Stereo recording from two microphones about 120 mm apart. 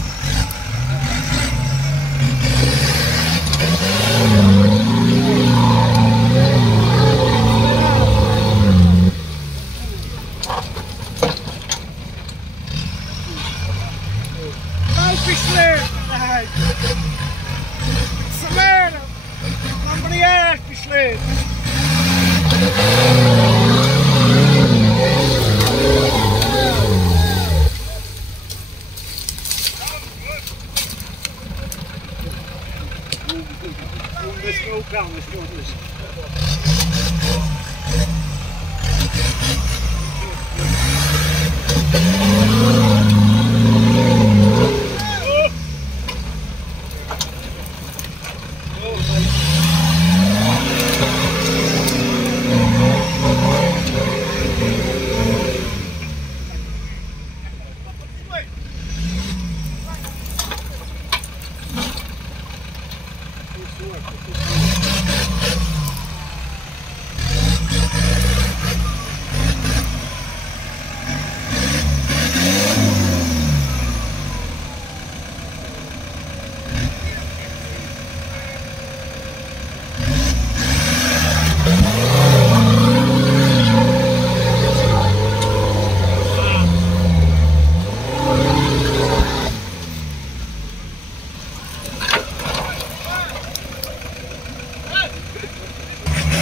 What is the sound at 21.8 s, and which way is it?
Vehicle, 25° left (ahead or behind).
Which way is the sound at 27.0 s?
20° left (ahead or behind).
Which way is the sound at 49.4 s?
Centre (ahead or behind).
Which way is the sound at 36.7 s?
5° right (ahead or behind).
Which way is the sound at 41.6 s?
Centre (ahead or behind).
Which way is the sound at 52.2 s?
20° left (ahead or behind).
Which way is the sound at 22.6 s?
5° left (ahead or behind).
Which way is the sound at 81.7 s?
5° right (ahead or behind).